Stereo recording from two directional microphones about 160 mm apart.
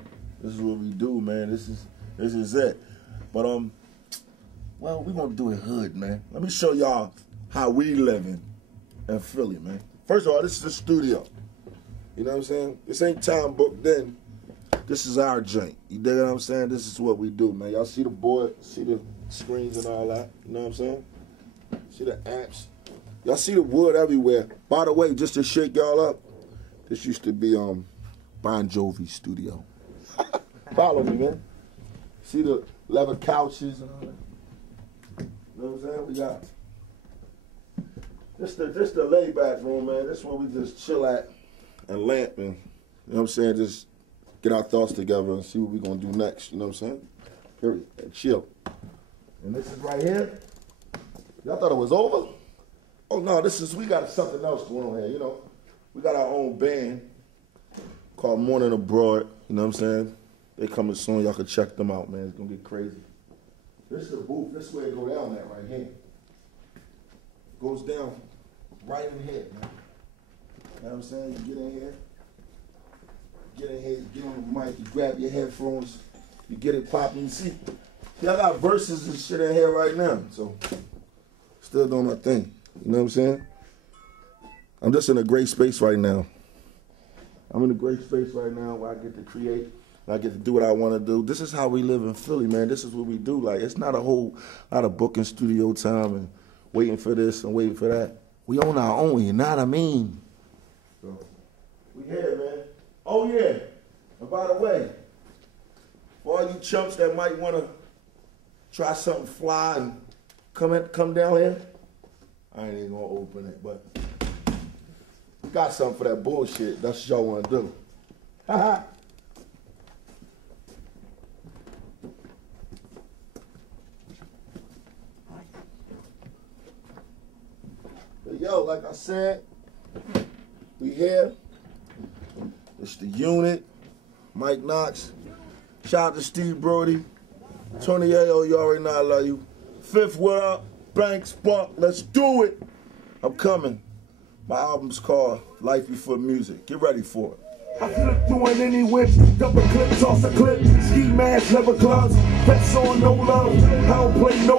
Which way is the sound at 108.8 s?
30° right (ahead or behind).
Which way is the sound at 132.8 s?
25° right (ahead or behind).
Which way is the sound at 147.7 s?
5° right (ahead or behind).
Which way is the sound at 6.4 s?
25° right (ahead or behind).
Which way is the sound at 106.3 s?
30° right (ahead or behind).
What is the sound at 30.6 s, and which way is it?
Speech, 35° right (ahead or behind).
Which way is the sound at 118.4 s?
40° right (ahead or behind).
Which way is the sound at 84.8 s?
35° right (ahead or behind).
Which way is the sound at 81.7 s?
20° right (ahead or behind).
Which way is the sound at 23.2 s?
30° right (ahead or behind).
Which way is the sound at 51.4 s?
40° right (ahead or behind).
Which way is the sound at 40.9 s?
35° right (ahead or behind).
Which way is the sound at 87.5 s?
35° right (ahead or behind).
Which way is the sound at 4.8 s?
25° right (ahead or behind).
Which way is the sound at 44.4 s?
35° right (ahead or behind).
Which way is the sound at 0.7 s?
30° right (ahead or behind).